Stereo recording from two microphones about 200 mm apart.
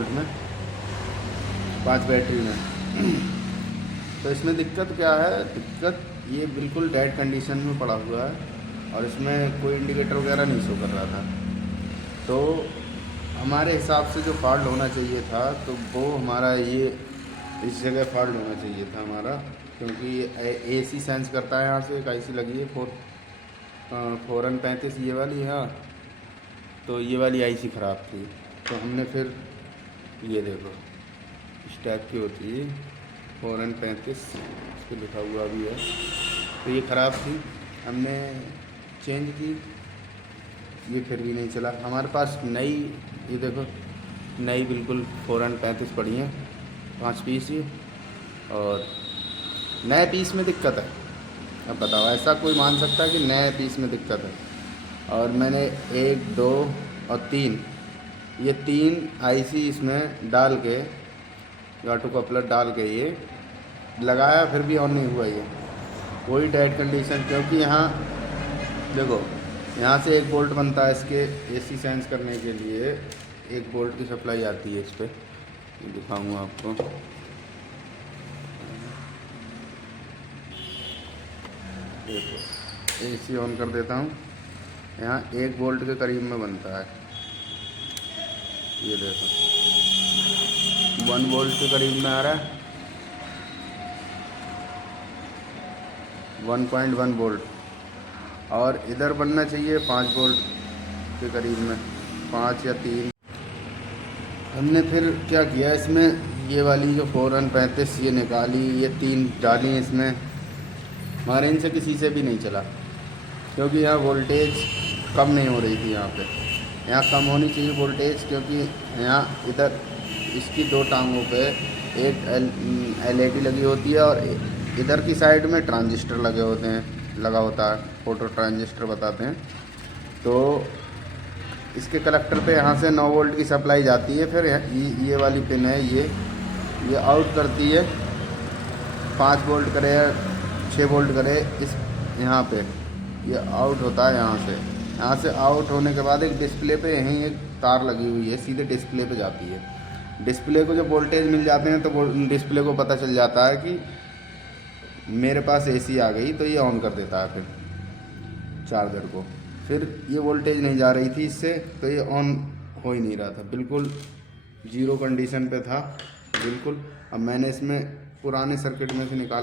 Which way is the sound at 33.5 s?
40° right (ahead or behind).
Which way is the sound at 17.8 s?
40° right (ahead or behind).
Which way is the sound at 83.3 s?
15° right (ahead or behind).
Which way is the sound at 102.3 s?
15° right (ahead or behind).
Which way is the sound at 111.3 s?
25° right (ahead or behind).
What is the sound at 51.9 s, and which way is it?
A man's voice, 25° right (ahead or behind).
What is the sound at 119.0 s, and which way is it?
A man's voice, 20° right (ahead or behind).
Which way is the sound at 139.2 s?
20° right (ahead or behind).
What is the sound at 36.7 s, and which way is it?
A man's voice, 35° right (ahead or behind).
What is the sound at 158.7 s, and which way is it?
A man's voice, 30° right (ahead or behind).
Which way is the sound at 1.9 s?
25° right (ahead or behind).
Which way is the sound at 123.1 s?
20° right (ahead or behind).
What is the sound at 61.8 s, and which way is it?
A man's voice, 30° right (ahead or behind).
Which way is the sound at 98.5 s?
15° right (ahead or behind).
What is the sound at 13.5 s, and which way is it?
Speech, 25° right (ahead or behind).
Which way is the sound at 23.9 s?
30° right (ahead or behind).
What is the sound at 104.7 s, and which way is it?
A man's voice, 25° right (ahead or behind).